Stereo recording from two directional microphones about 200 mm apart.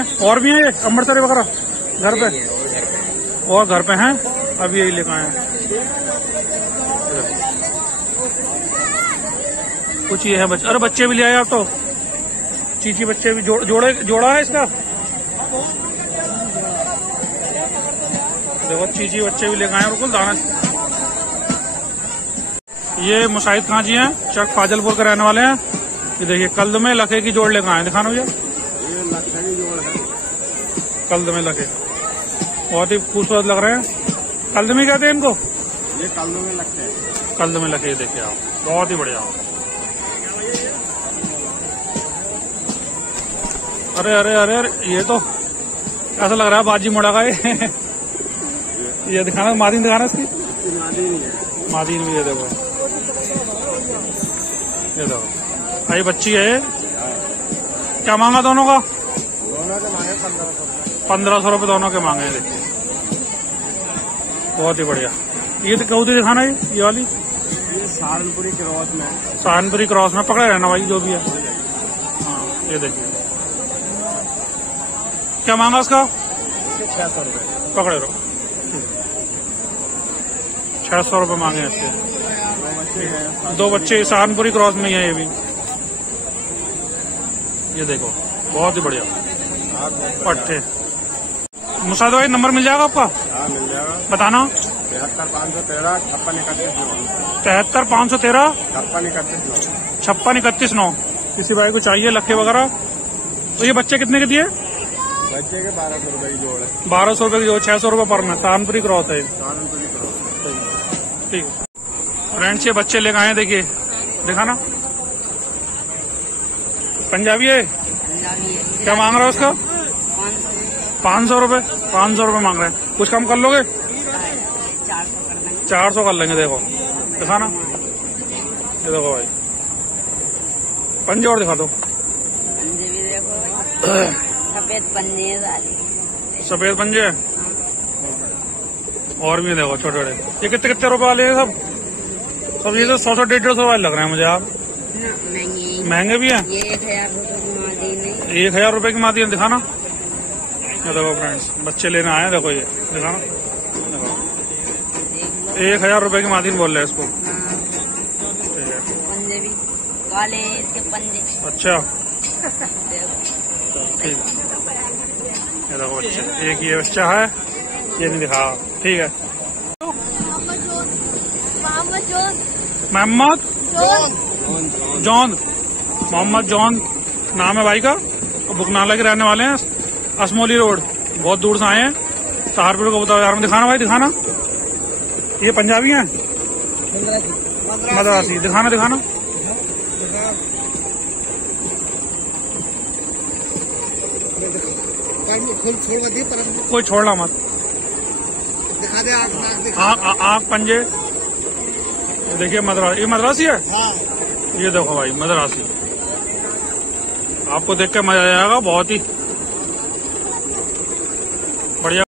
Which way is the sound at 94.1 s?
Centre (ahead or behind).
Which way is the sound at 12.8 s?
10° right (ahead or behind).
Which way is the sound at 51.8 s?
5° left (ahead or behind).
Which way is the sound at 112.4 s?
Centre (ahead or behind).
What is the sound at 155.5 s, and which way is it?
Speech, centre (ahead or behind).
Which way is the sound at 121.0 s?
5° left (ahead or behind).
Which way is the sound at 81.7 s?
40° left (ahead or behind).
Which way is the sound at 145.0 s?
50° left (ahead or behind).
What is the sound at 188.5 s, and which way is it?
Speech, 10° left (ahead or behind).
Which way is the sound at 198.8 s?
55° left (ahead or behind).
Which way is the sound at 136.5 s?
5° left (ahead or behind).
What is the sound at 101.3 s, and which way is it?
Speech, 15° left (ahead or behind).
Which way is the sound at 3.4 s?
10° left (ahead or behind).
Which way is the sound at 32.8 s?
5° left (ahead or behind).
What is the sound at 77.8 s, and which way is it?
Speech, centre (ahead or behind).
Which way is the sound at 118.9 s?
Centre (ahead or behind).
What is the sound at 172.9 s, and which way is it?
Speech, centre (ahead or behind).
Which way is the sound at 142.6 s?
15° left (ahead or behind).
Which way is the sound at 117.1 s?
Centre (ahead or behind).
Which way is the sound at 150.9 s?
10° left (ahead or behind).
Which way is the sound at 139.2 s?
5° left (ahead or behind).